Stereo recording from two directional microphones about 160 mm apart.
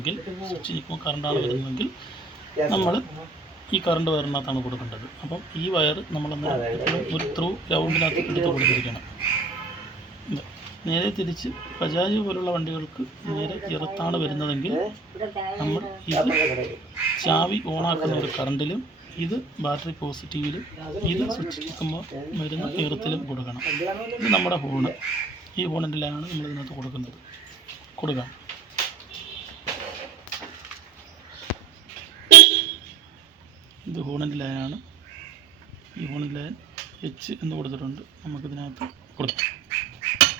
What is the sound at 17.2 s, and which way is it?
Speech, 25° left (ahead or behind).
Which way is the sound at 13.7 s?
25° left (ahead or behind).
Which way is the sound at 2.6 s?
25° left (ahead or behind).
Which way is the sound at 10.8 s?
25° left (ahead or behind).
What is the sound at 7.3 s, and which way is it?
Speech, 30° left (ahead or behind).